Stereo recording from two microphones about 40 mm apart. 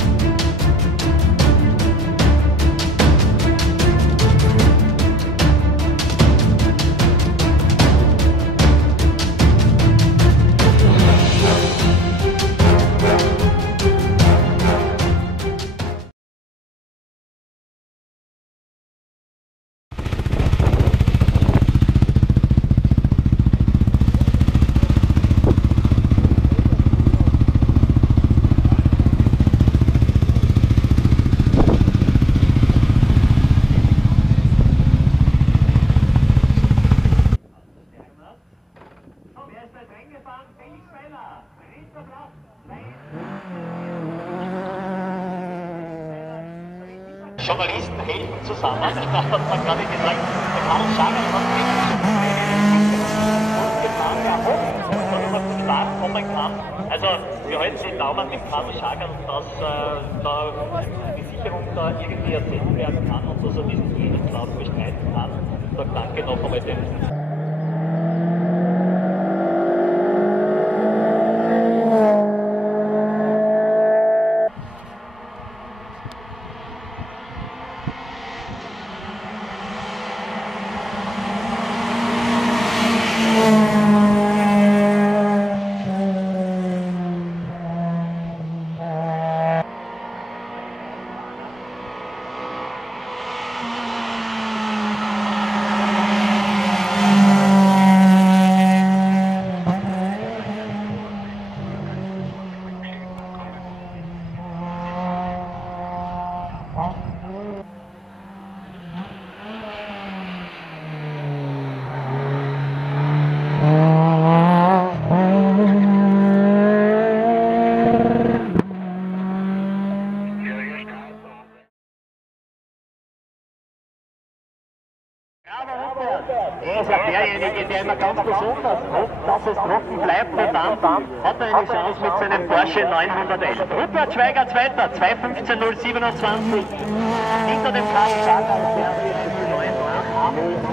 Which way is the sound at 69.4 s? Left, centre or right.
Right.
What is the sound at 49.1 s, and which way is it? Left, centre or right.
Vehicle, centre.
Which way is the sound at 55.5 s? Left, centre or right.
Left.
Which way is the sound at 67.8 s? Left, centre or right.
Centre.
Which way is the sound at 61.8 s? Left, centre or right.
Left.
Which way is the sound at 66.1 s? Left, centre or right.
Left.